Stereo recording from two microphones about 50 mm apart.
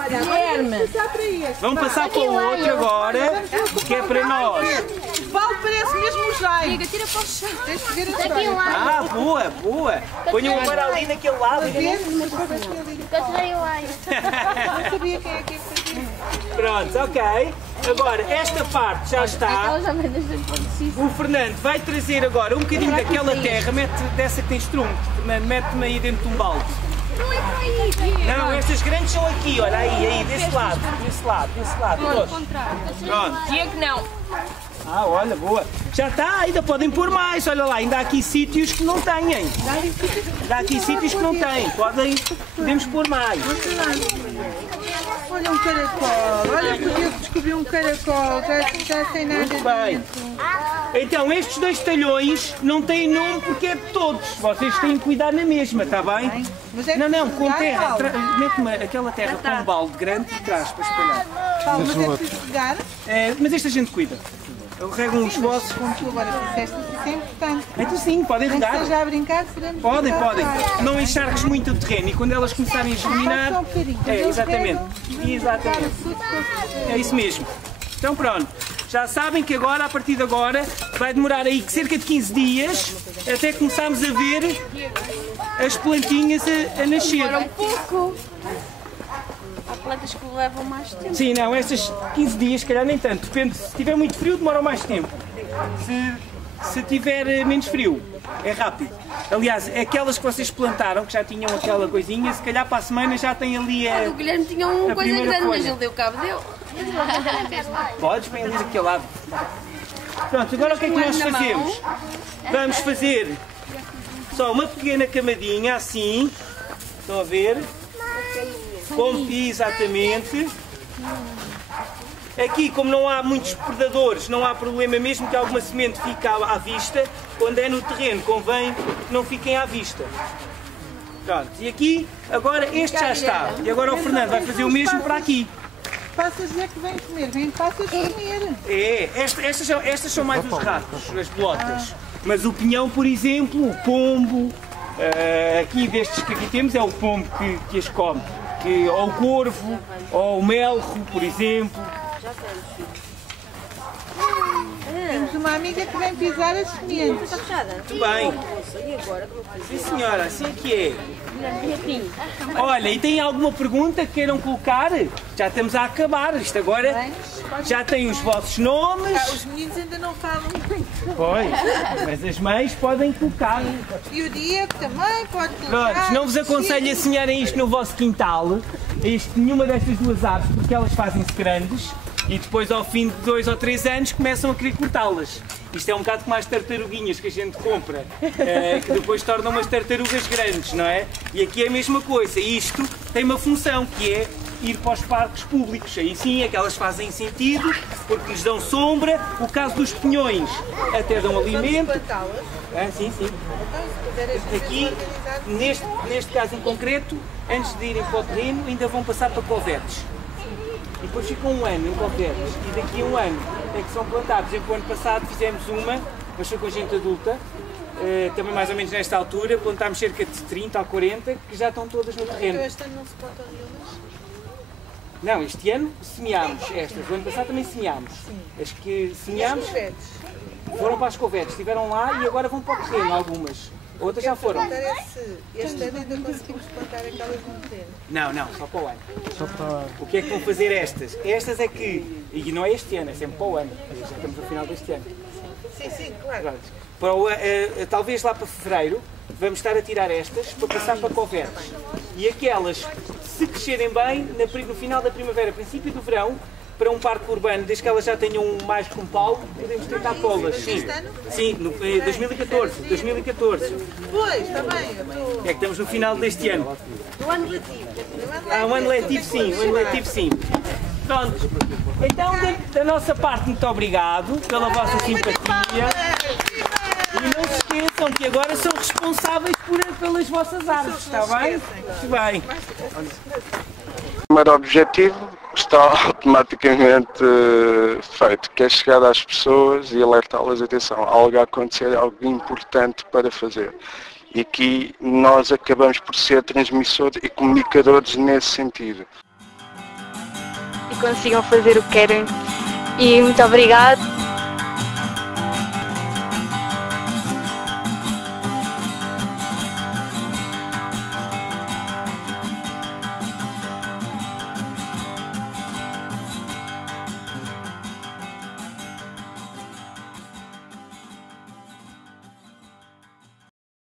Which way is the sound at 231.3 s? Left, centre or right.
Centre.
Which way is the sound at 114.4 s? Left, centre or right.
Centre.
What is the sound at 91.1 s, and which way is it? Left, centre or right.
Speech, centre.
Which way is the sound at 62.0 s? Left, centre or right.
Centre.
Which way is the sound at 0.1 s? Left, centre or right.
Centre.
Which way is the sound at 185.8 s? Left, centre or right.
Centre.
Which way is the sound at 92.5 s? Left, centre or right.
Centre.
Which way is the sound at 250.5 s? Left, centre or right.
Centre.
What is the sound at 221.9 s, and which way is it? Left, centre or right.
Speech, centre.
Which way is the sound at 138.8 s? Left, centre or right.
Centre.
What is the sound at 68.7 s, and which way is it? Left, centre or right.
Speech, centre.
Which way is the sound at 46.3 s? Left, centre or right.
Centre.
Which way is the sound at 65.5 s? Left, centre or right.
Centre.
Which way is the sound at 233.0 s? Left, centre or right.
Centre.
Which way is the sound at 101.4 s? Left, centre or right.
Centre.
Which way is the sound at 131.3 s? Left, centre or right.
Centre.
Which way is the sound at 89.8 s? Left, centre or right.
Centre.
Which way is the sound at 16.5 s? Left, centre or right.
Centre.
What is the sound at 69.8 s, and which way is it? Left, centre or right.
A woman's voice, centre.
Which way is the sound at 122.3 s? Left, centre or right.
Centre.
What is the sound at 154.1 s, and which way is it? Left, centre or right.
A man's voice, centre.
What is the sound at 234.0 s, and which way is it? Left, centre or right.
Speech, centre.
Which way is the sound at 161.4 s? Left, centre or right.
Centre.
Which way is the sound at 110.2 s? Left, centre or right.
Centre.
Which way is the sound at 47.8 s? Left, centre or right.
Centre.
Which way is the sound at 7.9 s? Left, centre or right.
Centre.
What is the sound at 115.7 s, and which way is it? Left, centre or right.
Speech, centre.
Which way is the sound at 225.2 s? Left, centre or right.
Centre.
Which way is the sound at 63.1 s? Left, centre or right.
Centre.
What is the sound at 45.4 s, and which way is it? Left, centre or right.
Speech, centre.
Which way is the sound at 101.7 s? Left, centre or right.
Centre.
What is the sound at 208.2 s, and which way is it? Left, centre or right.
Speech, centre.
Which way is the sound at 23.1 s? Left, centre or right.
Centre.